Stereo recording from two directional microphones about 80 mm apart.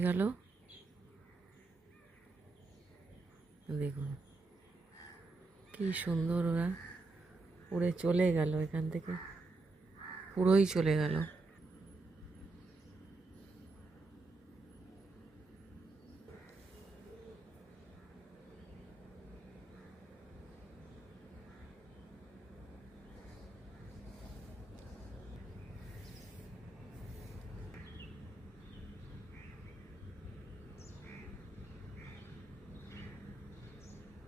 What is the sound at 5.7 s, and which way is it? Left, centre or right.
Speech, centre.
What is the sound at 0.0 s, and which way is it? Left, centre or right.
Speech, right.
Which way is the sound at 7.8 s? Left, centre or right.
Centre.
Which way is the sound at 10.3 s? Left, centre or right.
Centre.